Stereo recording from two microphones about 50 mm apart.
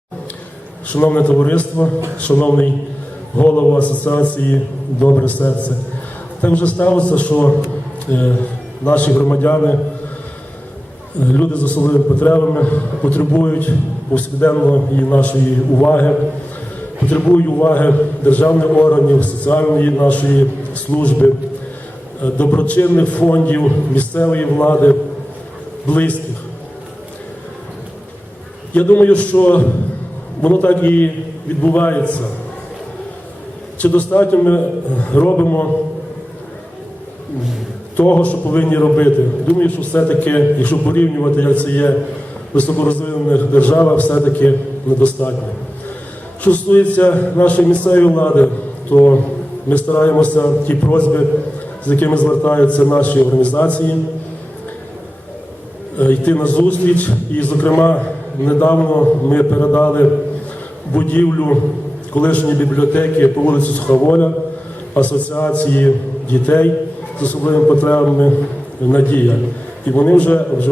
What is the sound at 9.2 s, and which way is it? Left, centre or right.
A man's voice, left.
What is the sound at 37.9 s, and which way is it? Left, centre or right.
A man's voice, left.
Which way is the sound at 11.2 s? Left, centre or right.
Left.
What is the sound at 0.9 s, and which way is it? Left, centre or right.
A man's voice, left.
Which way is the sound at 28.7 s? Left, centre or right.
Left.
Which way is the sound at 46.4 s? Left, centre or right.
Left.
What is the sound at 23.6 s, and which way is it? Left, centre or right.
A man's voice, left.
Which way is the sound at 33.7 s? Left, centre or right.
Left.